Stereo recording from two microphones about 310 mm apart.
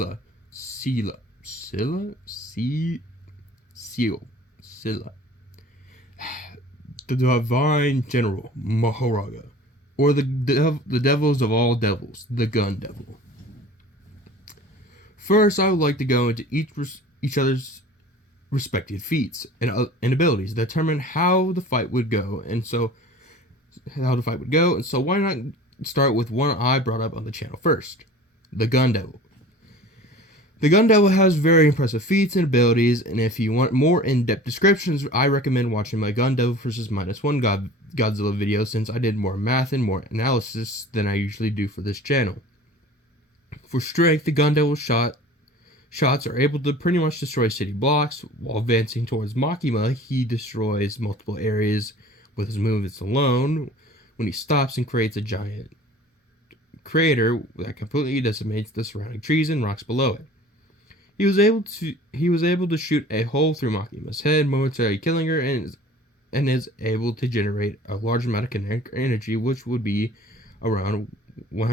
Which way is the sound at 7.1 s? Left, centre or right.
Left.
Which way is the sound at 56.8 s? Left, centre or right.
Left.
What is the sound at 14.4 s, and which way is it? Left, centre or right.
Speech, left.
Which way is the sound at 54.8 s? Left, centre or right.
Left.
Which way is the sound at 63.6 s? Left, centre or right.
Left.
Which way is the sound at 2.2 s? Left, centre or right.
Centre.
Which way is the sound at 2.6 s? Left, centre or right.
Left.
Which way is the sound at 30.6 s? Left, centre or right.
Left.